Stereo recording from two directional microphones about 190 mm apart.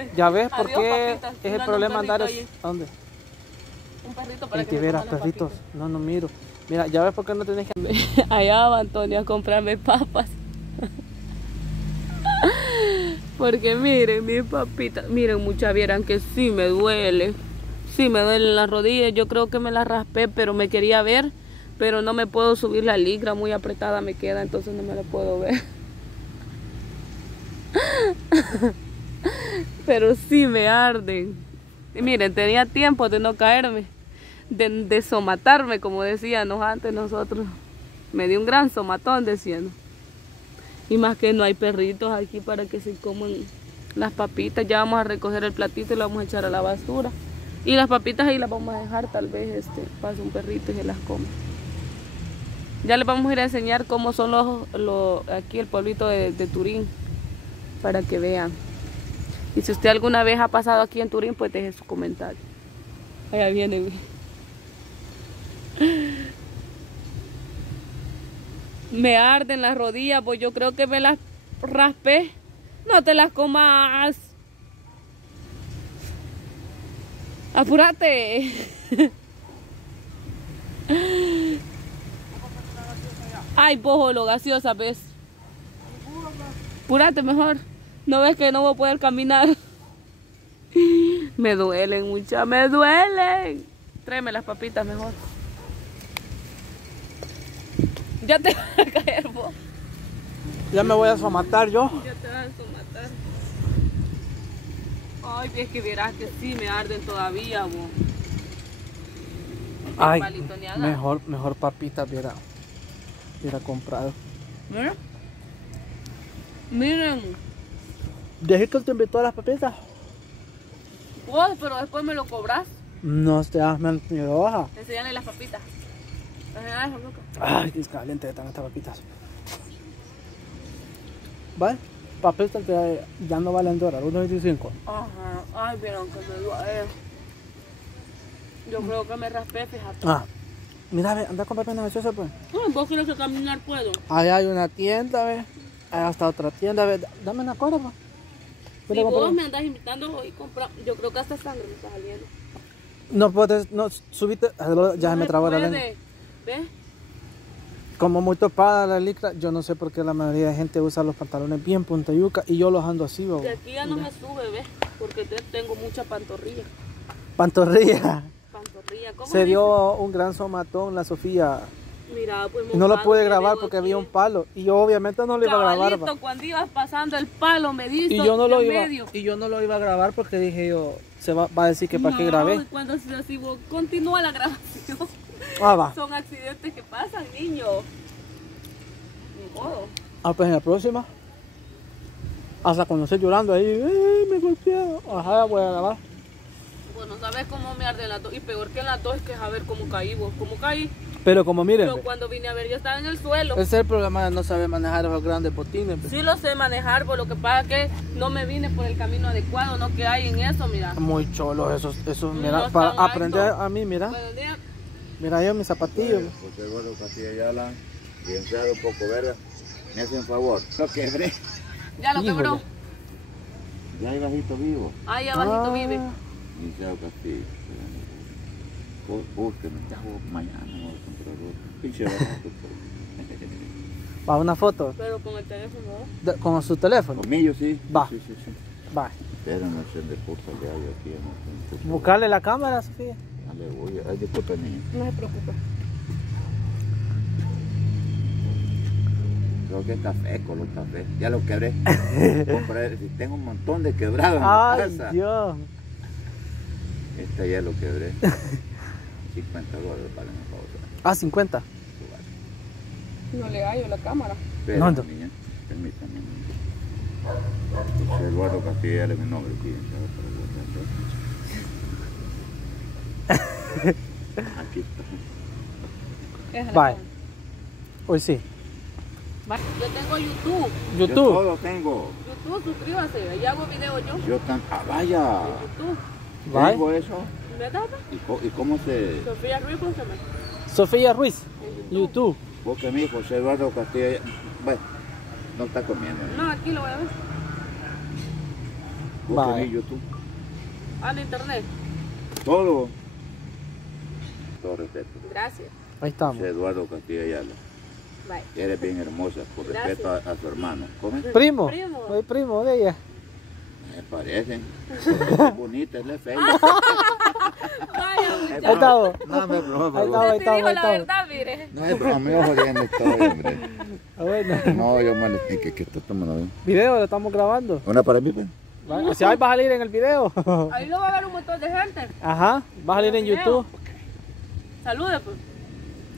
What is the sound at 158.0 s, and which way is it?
A man's voice, 10° left (ahead or behind).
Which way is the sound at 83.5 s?
35° right (ahead or behind).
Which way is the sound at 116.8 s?
45° left (ahead or behind).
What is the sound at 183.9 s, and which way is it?
Speech, 25° left (ahead or behind).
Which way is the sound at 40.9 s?
25° left (ahead or behind).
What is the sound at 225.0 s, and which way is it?
Speech, centre (ahead or behind).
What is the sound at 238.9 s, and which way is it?
Speech, 5° left (ahead or behind).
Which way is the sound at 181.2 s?
25° left (ahead or behind).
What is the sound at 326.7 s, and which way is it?
Speech, 15° left (ahead or behind).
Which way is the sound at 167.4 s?
15° left (ahead or behind).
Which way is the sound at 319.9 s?
20° left (ahead or behind).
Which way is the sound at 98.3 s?
35° left (ahead or behind).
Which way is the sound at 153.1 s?
15° left (ahead or behind).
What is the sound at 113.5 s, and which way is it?
Speech, 10° left (ahead or behind).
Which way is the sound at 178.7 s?
45° left (ahead or behind).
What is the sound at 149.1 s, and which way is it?
Speech, 45° left (ahead or behind).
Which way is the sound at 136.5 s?
10° left (ahead or behind).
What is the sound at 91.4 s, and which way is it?
Speech, centre (ahead or behind).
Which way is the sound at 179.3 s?
45° left (ahead or behind).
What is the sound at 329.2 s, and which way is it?
Speech, 5° left (ahead or behind).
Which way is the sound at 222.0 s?
Centre (ahead or behind).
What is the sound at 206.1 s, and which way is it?
Speech, 15° left (ahead or behind).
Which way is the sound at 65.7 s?
35° right (ahead or behind).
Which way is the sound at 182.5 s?
65° left (ahead or behind).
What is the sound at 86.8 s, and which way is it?
Speech, 35° right (ahead or behind).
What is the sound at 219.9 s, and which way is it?
Speech, 60° right (ahead or behind).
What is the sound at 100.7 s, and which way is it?
Speech, centre (ahead or behind).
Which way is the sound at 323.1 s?
5° left (ahead or behind).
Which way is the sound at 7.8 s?
30° right (ahead or behind).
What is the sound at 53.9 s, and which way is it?
Speech, 30° left (ahead or behind).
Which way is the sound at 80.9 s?
35° right (ahead or behind).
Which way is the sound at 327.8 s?
20° right (ahead or behind).